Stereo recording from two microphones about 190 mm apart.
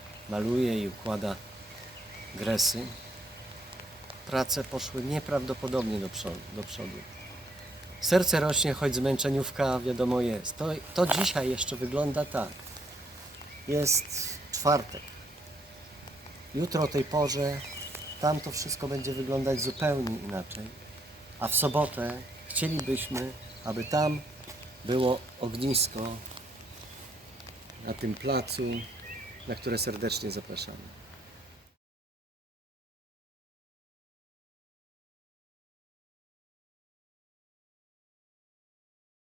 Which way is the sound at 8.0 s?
Centre (ahead or behind).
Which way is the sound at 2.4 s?
Centre (ahead or behind).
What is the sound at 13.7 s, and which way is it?
Speech, 15° right (ahead or behind).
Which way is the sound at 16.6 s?
20° right (ahead or behind).